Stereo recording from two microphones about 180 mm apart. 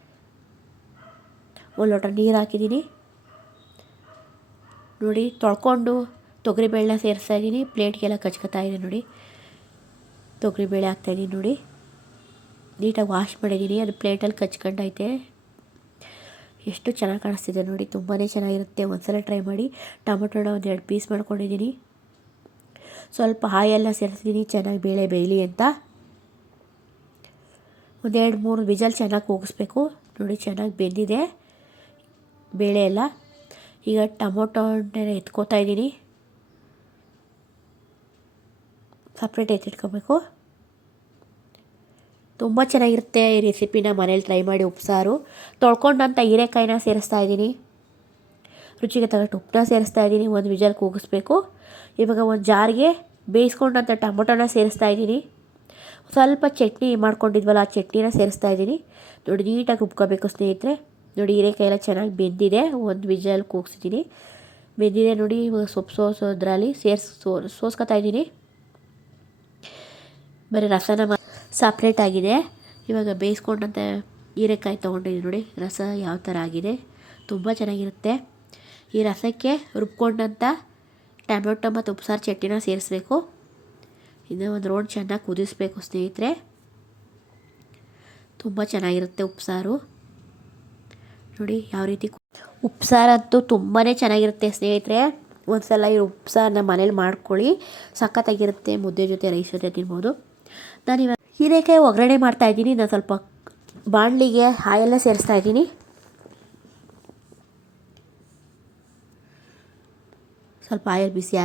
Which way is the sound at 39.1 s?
15° right (ahead or behind).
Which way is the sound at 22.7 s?
10° right (ahead or behind).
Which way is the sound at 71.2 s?
15° right (ahead or behind).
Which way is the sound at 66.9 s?
5° right (ahead or behind).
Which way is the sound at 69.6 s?
Centre (ahead or behind).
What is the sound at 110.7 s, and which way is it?
A woman's voice, 15° right (ahead or behind).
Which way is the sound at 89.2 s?
Centre (ahead or behind).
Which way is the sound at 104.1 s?
25° right (ahead or behind).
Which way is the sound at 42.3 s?
15° right (ahead or behind).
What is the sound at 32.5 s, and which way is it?
Speech, 10° right (ahead or behind).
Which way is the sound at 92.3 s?
15° right (ahead or behind).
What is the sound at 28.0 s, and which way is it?
Speech, 15° right (ahead or behind).